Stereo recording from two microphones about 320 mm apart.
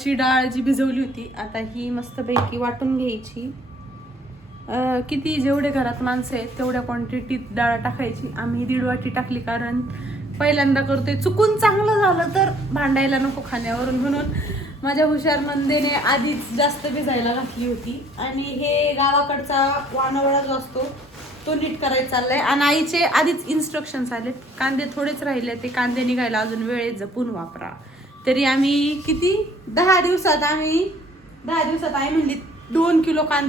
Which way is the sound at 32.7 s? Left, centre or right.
Centre.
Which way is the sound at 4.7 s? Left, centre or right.
Centre.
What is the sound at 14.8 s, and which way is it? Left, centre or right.
A woman's voice, centre.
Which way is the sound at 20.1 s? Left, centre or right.
Centre.